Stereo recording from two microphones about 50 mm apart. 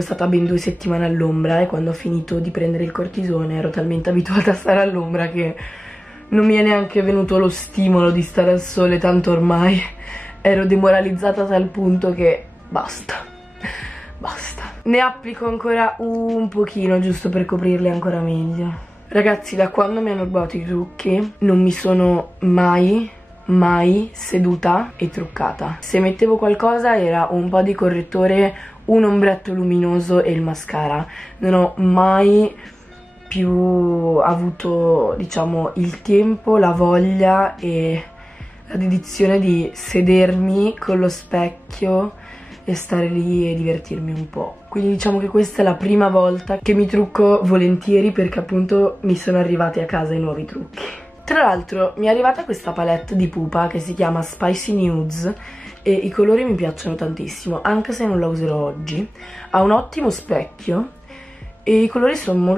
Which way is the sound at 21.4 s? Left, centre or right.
Centre.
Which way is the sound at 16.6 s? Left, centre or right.
Centre.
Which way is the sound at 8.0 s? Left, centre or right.
Centre.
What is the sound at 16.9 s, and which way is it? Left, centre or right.
A woman's voice, centre.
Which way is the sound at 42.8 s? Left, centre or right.
Left.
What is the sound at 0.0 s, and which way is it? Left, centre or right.
A woman's voice, centre.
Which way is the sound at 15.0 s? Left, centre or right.
Centre.